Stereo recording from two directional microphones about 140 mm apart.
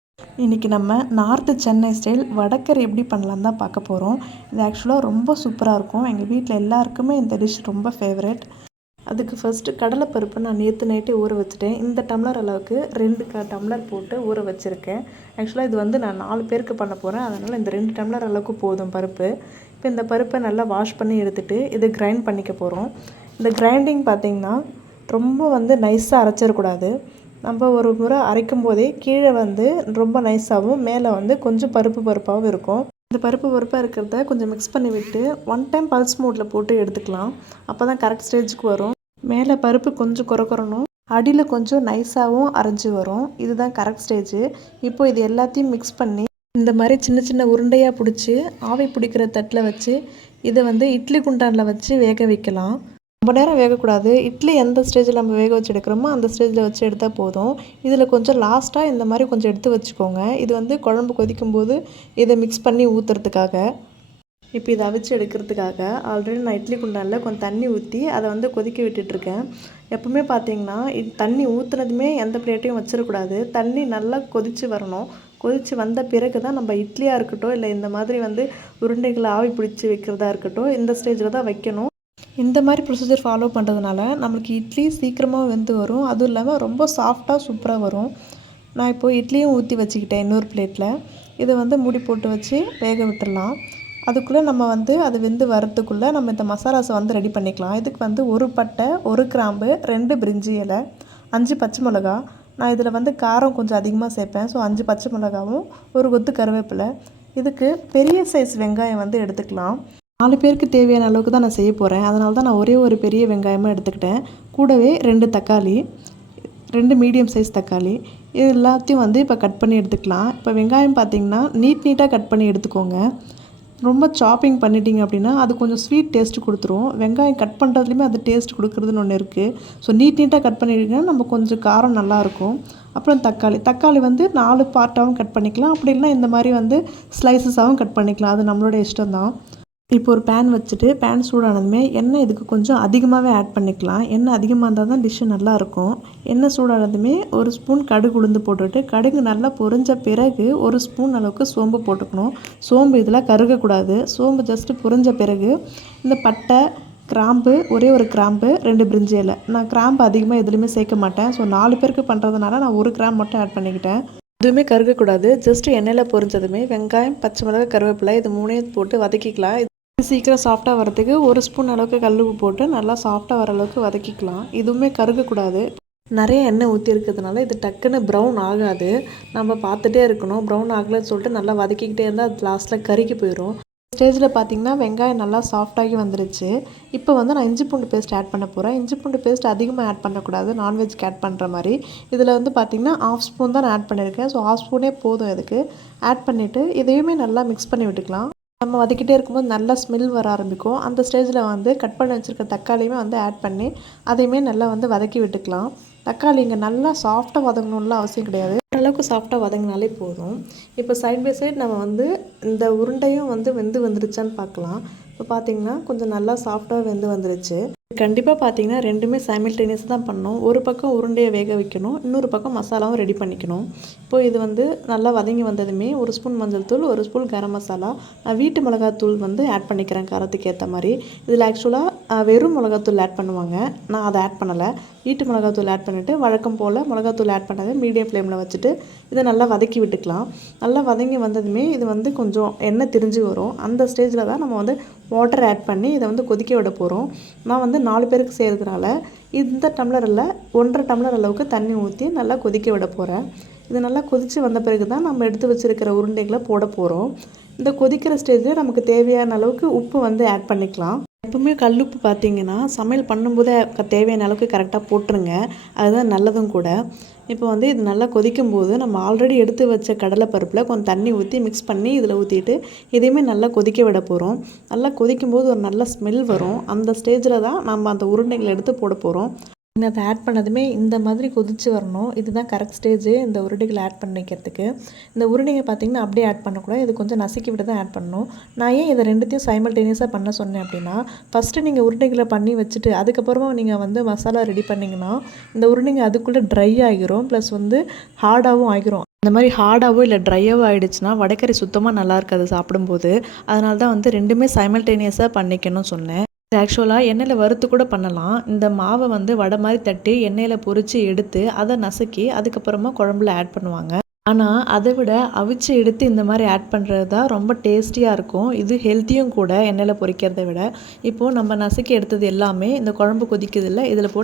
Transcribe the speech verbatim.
இன்றைக்கி நம்ம north Chennai style vadacurry எப்படி பண்ணலான்னு தான் பார்க்க போகிறோம். இது ஆக்சுவலாக ரொம்ப சூப்பராக இருக்கும். எங்கள் வீட்டில் எல்லாருக்குமே இந்த டிஷ் ரொம்ப ஃபேவரட். அதுக்கு ஃபஸ்ட்டு கடலைப்பருப்பு நான் நேற்று நைட்டே ஊற வச்சுட்டேன். இந்த டம்ளர் அளவுக்கு ரெண்டு க டம்ளர் போட்டு ஊற வச்சுருக்கேன். ஆக்சுவலாக இது வந்து நான் நாலு பேருக்கு பண்ண போகிறேன். அதனால் இந்த ரெண்டு டம்ளர் அளவுக்கு போதும் பருப்பு. இப்போ இந்த பருப்பை நல்லா வாஷ் பண்ணி எடுத்துகிட்டு இது கிரைண்ட் பண்ணிக்க போகிறோம். இந்த கிரைண்டிங் பார்த்திங்கன்னா ரொம்ப வந்து நைஸாக அரைச்சிடக்கூடாது. நம்ம ஒரு முறை அரைக்கும் போதே கீழே வந்து ரொம்ப நைஸாகவும் மேலே வந்து கொஞ்சம் பருப்பு பருப்பாகவும் இருக்கும். இந்த பருப்பு பருப்பாக இருக்கிறத கொஞ்சம் மிக்ஸ் பண்ணி விட்டு ஒன் டைம் பல்ஸ் மோட்டில் போட்டு எடுத்துக்கலாம். அப்போ தான் கரெக்ட் ஸ்டேஜுக்கு வரும். மேலே பருப்பு கொஞ்சம் குறக்குறணும், அடியில் கொஞ்சம் நைஸாகவும் அரைஞ்சி வரும். இதுதான் கரெக்ட் ஸ்டேஜு. இப்போ இது எல்லாத்தையும் மிக்ஸ் பண்ணி இந்த மாதிரி சின்ன சின்ன உருண்டையாக பிடிச்சி ஆவி பிடிக்கிற தட்டில் வச்சு இதை வந்து இட்லி குண்டானில் வச்சு வேக வைக்கலாம். ரொம்ப நேரம் வேகக்கூடாது. இட்லி எந்த ஸ்டேஜில் நம்ம வேக வச்சு எடுக்கிறோமோ அந்த ஸ்டேஜில் வச்சு எடுத்தால் போதும். இதில் கொஞ்சம் லாஸ்ட்டாக இந்த மாதிரி கொஞ்சம் எடுத்து வச்சுக்கோங்க. இது வந்து குழம்பு கொதிக்கும் போது இதை மிக்ஸ் பண்ணி ஊற்றுறதுக்காக. இப்போ இதை அவிச்சு எடுக்கிறதுக்காக ஆல்ரெடி நான் இட்லி குண்டானில் கொஞ்சம் தண்ணி ஊற்றி அதை வந்து கொதிக்க விட்டுட்ருக்கேன். எப்பவுமே பார்த்திங்கன்னா தண்ணி ஊற்றுனதுமே எந்த பிளேட்டையும் வச்சிடக்கூடாது. தண்ணி நல்லா கொதித்து வரணும். கொதித்து வந்த பிறகு தான் நம்ம இட்லியாக இருக்கட்டும் இல்லை இந்த மாதிரி வந்து உருண்டைகளை ஆவி பிடிச்சி வைக்கிறதா இருக்கட்டும் இந்த ஸ்டேஜில் தான் வைக்கணும். இந்த மாதிரி ப்ரொசீஜர் ஃபாலோ பண்ணுறதுனால நம்மளுக்கு இட்லி சீக்கிரமாக வெந்து வரும். அதுவும் இல்லாமல் ரொம்ப சாஃப்டாக சூப்பராக வரும். நான் இப்போது இட்லியும் ஊற்றி வச்சுக்கிட்டேன் இன்னொரு பிளேட்டில். இதை வந்து மூடி போட்டு வச்சு வேக விட்டுடலாம். அதுக்குள்ளே நம்ம வந்து அது வெந்து வரத்துக்குள்ளே நம்ம இந்த மசாலாஸை வந்து ரெடி பண்ணிக்கலாம். இதுக்கு வந்து ஒரு பட்டை, ஒரு கிராம்பு, ரெண்டு பிரிஞ்சி இலை, அஞ்சு பச்சை மிளகா. நான் இதில் வந்து காரம் கொஞ்சம் அதிகமாக சேர்ப்பேன். ஸோ அஞ்சு பச்சை மிளகாவும் ஒரு கொத்து கருவேப்பிலை. இதுக்கு பெரிய சைஸ் வெங்காயம் வந்து எடுத்துக்கலாம். நாலு பேருக்கு தேவையான அளவுக்கு தான் நான் செய்ய போகிறேன். அதனால தான் நான் ஒரே ஒரு பெரிய வெங்காயமாக எடுத்துக்கிட்டேன். கூடவே ரெண்டு தக்காளி, ரெண்டு மீடியம் சைஸ் தக்காளி. இது எல்லாத்தையும் வந்து இப்போ கட் பண்ணி எடுத்துக்கலாம். இப்போ வெங்காயம் பார்த்திங்கன்னா நீட் நீட்டாக கட் பண்ணி எடுத்துக்கோங்க. ரொம்ப சாப்பிங் பண்ணிட்டீங்க அப்படின்னா அது கொஞ்சம் ஸ்வீட் டேஸ்ட்டு கொடுத்துரும். வெங்காயம் கட் பண்ணுறதுலையுமே அது டேஸ்ட் கொடுக்குறதுன்னு ஒன்று இருக்குது. ஸோ நீட் நீட்டாக கட் பண்ணிட்டிங்கன்னா நம்ம கொஞ்சம் காரம் நல்லாயிருக்கும். அப்புறம் தக்காளி தக்காளி வந்து நாலு பார்ட்டாகவும் கட் பண்ணிக்கலாம். அப்படி இல்லைனா இந்த மாதிரி வந்து ஸ்லைசஸாகவும் கட் பண்ணிக்கலாம். அது நம்மளோட இஷ்டம் தான். இப்போ ஒரு பேன் வச்சுட்டு பேன் சூடானதுமே எண்ணெய் இதுக்கு கொஞ்சம் அதிகமாகவே ஆட் பண்ணிக்கலாம். எண்ணெய் அதிகமாக இருந்தால் தான் டிஷ்ஷு நல்லாயிருக்கும். எண்ணெய் சூடானதுமே ஒரு ஸ்பூன் கடுகு உளுந்து போட்டுவிட்டு கடுகு நல்லா பொரிஞ்ச பிறகு ஒரு ஸ்பூன் அளவுக்கு சோம்பு போட்டுக்கணும். சோம்பு இதில் கருகக்கூடாது. சோம்பு ஜஸ்ட்டு பொரிஞ்ச பிறகு இந்த பட்டை, கிராம்பு, ஒரே ஒரு கிராம்பு, ரெண்டு பிரிஞ்சி இலை. நான் கிராம்பு அதிகமாக எதுலேயுமே சேர்க்க மாட்டேன். ஸோ நாலு பேருக்கு பண்ணுறதுனால நான் ஒரு கிராம் மட்டும் ஆட் பண்ணிக்கிட்டேன். எதுவுமே கருகக்கூடாது. ஜஸ்ட்டு எண்ணெயில் பொரிஞ்சதுமே வெங்காயம், பச்சை மிளகாய், கருவேப்பிலை இது மூணையும் போட்டு வதக்கிக்கலாம். சீக்கிரம் சாஃப்டாக வரதுக்கு ஒரு ஸ்பூன் அளவுக்கு கல் உப்பு போட்டு நல்லா சாஃப்டாக வர அளவுக்கு வதக்கிக்கலாம். இதுவுமே கருகக்கூடாது. நிறைய எண்ணெய் ஊற்றி இருக்கிறதுனால இது டக்குன்னு ப்ரௌன் ஆகாது. நம்ம பார்த்துட்டே இருக்கணும். ப்ரௌன் ஆகலைன்னு சொல்லிட்டு நல்லா வதக்கிக்கிட்டே இருந்தால் அது லாஸ்ட்டில் கருகி போயிடும். ஸ்டேஜில் பார்த்திங்கன்னா வெங்காயம் நல்லா சாஃப்டாகி வந்துருச்சு. இப்போ வந்து நான் இஞ்சி பூண்டு பேஸ்ட் ஆட் பண்ண போகிறேன். இஞ்சி பூண்டு பேஸ்ட் அதிகமாக ஆட் பண்ணக்கூடாது, நான்வெஜ்க்கு ஆட் பண்ணுற மாதிரி. இதில் வந்து பார்த்திங்கன்னா ஆஃப் ஸ்பூன் தான் நான் ஆட் பண்ணியிருக்கேன். ஸோ ஆஃப் ஸ்பூனே போதும் இதுக்கு. ஆட் பண்ணிவிட்டு இதையுமே நல்லா மிக்ஸ் பண்ணி விட்டுக்கலாம். நம்ம வதக்கிட்டே இருக்கும்போது நல்லா ஸ்மெல் வர ஆரம்பிக்கும். அந்த ஸ்டேஜில் வந்து கட் பண்ணி வச்சுருக்க தக்காளியுமே வந்து ஆட் பண்ணி அதையுமே நல்லா வந்து வதக்கி விட்டுக்கலாம். தக்காளி இங்கே நல்லா சாஃப்டாக வதங்கணும்லாம் அவசியம் கிடையாது, ஓரளவுக்கு சாஃப்டாக வதங்கினாலே போதும். இப்போ சைட் பை சைட் நம்ம வந்து இந்த உருண்டையும் வந்து வெந்து வந்துருச்சான்னு பார்க்கலாம். இப்போ பார்த்திங்கன்னா கொஞ்சம் நல்லா சாஃப்டாக வெந்து வந்துருச்சு. கண்டிப்பாக பார்த்திங்கன்னா ரெண்டுமே சைமல்டேனியஸ் தான் பண்ணணும். ஒரு பக்கம் உருண்டையை வேக வைக்கணும், இன்னொரு பக்கம் மசாலாவும் ரெடி பண்ணிக்கணும். இப்போது இது வந்து நல்லா வதங்கி வந்ததுமே ஒரு ஸ்பூன் மஞ்சள் தூள், ஒரு ஸ்பூன் கரம் மசாலா, நான் வீட்டு மிளகாத்தூள் வந்து ஆட் பண்ணிக்கிறேன் காரத்துக்கு ஏற்ற மாதிரி. இதில் ஆக்சுவலாக வெறும் மிளகாத்தூள் ஆட் பண்ணுவாங்க, நான் அதை ஆட் பண்ணலை. வீட்டு மிளகாத்தூள் ஆட் பண்ணிவிட்டு வழக்கம் போல் மிளகாத்தூள் ஆட் பண்ணது மீடியம் ஃப்ளேமில் வச்சுட்டு இதை நல்லா வதக்கி விட்டுக்கலாம். நல்லா வதங்கி வந்ததுமே இது வந்து கொஞ்சம் எண்ணெய் திரிஞ்சு வரும். அந்த ஸ்டேஜில் தான் நம்ம வந்து வாட்டர் ஆட் பண்ணி இதை வந்து கொதிக்க விட போகிறோம். நான் வந்து நாலு பேருக்கு செய்கிறதுனால இந்த டம்ளரில் ஒன்றரை டம்ளர் அளவுக்கு தண்ணி ஊற்றி நல்லா கொதிக்க விட போகிறேன். இது நல்லா கொதித்து வந்த பிறகு தான் நம்ம எடுத்து வச்சுருக்கிற உருண்டைகளை போட போகிறோம். இந்த கொதிக்கிற ஸ்டேஜில் நமக்கு தேவையான அளவுக்கு உப்பு வந்து ஆட் பண்ணிக்கலாம். எப்பவுமே கல்லுப்பு பார்த்திங்கன்னா சமையல் பண்ணும்போதே தேவையான அளவுக்கு கரெக்டாக போட்டுருங்க, அதுதான் நல்லதும் கூட. இப்போ வந்து இது நல்லா கொதிக்கும் போது நம்ம ஆல்ரெடி எடுத்து வச்ச கடலைப்பருப்பில் கொஞ்சம் தண்ணி ஊற்றி மிக்ஸ் பண்ணி இதில் ஊற்றிட்டு இதையுமே நல்லா கொதிக்க விட போகிறோம். நல்லா கொதிக்கும் போது ஒரு நல்ல ஸ்மெல் வரும். அந்த ஸ்டேஜில் தான் நம்ம அந்த உருண்டைகளை எடுத்து போட போகிறோம். அதை ஆட் பண்ணதுமே இந்த மாதிரி கொதித்து வரணும். இதுதான் கரெக்ட் ஸ்டேஜு இந்த உருண்டைகளை ஆட் பண்ணிக்கிறதுக்கு. இந்த உருண்டைங்க பார்த்திங்கன்னா அப்படியே ஆட் பண்ணக்கூடாது, இது கொஞ்சம் நசுக்கி விட்டு தான் ஆட் பண்ணணும். நான் ஏன் இதை ரெண்டுத்தையும் சைமல்டேனியஸாக பண்ண சொன்னேன் அப்படின்னா, ஃபஸ்ட்டு நீங்கள் உருண்டைகளை பண்ணி வச்சுட்டு அதுக்கப்புறமா நீங்கள் வந்து மசாலா ரெடி பண்ணிங்கன்னா இந்த உருண்டைங்க அதுக்குள்ளே ட்ரை ஆகிரும், ப்ளஸ் வந்து ஹார்டாகவும் ஆகிரும். இந்த மாதிரி ஹார்டாகவோ இல்லை ட்ரையாவோ ஆகிடுச்சுன்னா வடைக்கறி சுத்தமாக நல்லா இருக்காது சாப்பிடும்போது. அதனால தான் வந்து ரெண்டுமே சைமல்டேனியஸாக பண்ணிக்கணும்னு சொன்னேன். ஆக்சுவலாக எண்ணெயில் வறுத்து கூட பண்ணலாம். இந்த மாவை வந்து வடை மாதிரி தட்டி எண்ணெயில் பொரித்து எடுத்து அதை நசுக்கி அதுக்கப்புறமா குழம்புல ஆட் பண்ணுவாங்க. ஆனால் அதை விட அவிச்சு எடுத்து இந்த மாதிரி ஆட் பண்ணுறது தான் ரொம்ப டேஸ்டியாக இருக்கும். இது ஹெல்த்தியும் கூட எண்ணெயில் பொரிக்கிறத விட. இப்போது நம்ம நசுக்கி எடுத்தது எல்லாமே இந்த குழம்பு கொதிக்குதில்ல, இதில் போட்டு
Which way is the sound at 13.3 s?
10° right (ahead or behind).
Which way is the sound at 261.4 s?
55° right (ahead or behind).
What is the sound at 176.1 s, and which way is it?
Speech, 50° right (ahead or behind).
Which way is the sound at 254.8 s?
25° right (ahead or behind).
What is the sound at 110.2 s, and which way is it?
Speech, 50° right (ahead or behind).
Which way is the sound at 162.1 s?
45° right (ahead or behind).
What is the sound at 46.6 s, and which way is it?
Speech, 50° right (ahead or behind).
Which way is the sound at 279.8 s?
50° right (ahead or behind).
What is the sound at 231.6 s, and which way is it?
A woman's voice, 30° right (ahead or behind).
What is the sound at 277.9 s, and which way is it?
A woman's voice, 30° right (ahead or behind).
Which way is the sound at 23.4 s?
20° right (ahead or behind).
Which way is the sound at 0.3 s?
50° right (ahead or behind).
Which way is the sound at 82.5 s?
35° right (ahead or behind).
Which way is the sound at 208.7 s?
55° right (ahead or behind).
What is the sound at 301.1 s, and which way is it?
A woman's voice, 65° right (ahead or behind).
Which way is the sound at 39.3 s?
40° right (ahead or behind).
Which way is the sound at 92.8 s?
25° right (ahead or behind).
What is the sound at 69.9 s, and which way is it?
A woman's voice, 20° right (ahead or behind).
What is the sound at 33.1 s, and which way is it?
A woman's voice, 40° right (ahead or behind).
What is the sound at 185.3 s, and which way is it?
A woman's voice, 35° right (ahead or behind).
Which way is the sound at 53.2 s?
50° right (ahead or behind).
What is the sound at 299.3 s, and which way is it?
Speech, 65° right (ahead or behind).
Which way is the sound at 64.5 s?
35° right (ahead or behind).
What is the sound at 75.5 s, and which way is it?
A woman's voice, 10° right (ahead or behind).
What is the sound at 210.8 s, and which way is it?
A woman's voice, 25° right (ahead or behind).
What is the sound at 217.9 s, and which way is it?
A woman's voice, 55° right (ahead or behind).